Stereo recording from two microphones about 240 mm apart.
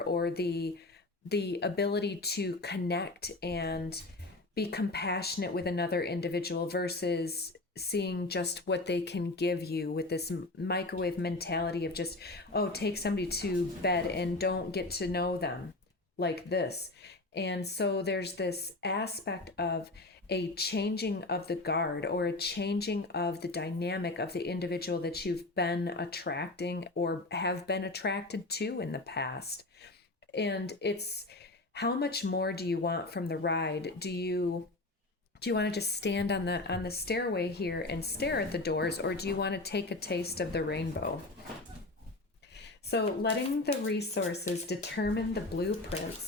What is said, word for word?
or the the ability to connect and be compassionate with another individual versus seeing just what they can give you with this microwave mentality of just, oh, take somebody to bed and don't get to know them like this. And so there's this aspect of a changing of the guard or a changing of the dynamic of the individual that you've been attracting or have been attracted to in the past. And it's, how much more do you want from the ride? Do you do you want to just stand on the on the stairway here and stare at the doors, or do you want to take a taste of the rainbow? So letting the resources determine the blueprints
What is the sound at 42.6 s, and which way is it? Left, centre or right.
Speech, left.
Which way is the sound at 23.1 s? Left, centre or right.
Left.